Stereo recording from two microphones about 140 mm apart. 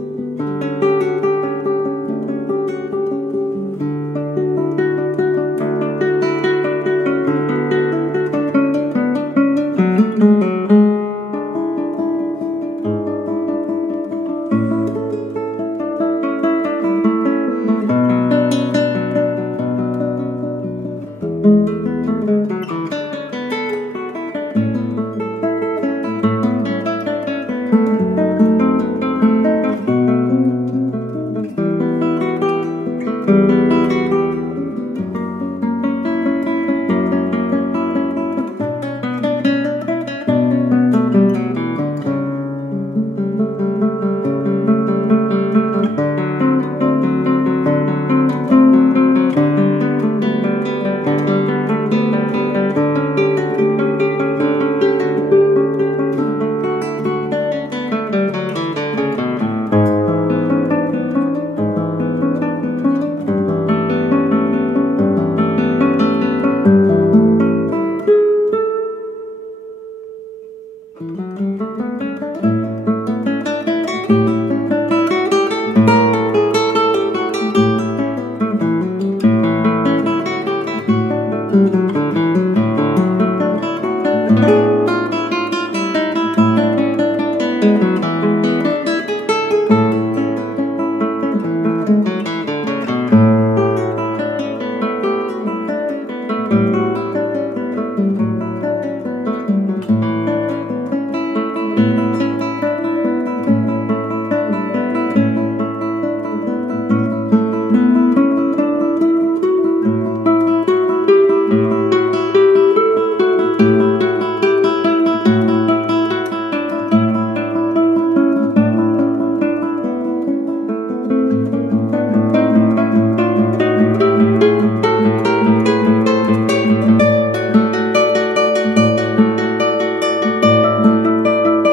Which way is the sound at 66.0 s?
20° left (ahead or behind).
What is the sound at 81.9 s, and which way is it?
Music, 20° left (ahead or behind).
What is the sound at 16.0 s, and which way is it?
Music, 30° left (ahead or behind).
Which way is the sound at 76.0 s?
50° left (ahead or behind).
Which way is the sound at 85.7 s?
45° left (ahead or behind).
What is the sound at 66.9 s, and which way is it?
Music, 45° left (ahead or behind).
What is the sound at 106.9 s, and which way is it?
Music, 25° left (ahead or behind).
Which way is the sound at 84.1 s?
25° left (ahead or behind).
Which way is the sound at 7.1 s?
20° left (ahead or behind).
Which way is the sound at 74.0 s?
45° left (ahead or behind).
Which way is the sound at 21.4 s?
50° left (ahead or behind).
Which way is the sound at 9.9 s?
15° left (ahead or behind).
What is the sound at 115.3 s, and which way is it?
Music, 25° left (ahead or behind).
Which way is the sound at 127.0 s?
35° left (ahead or behind).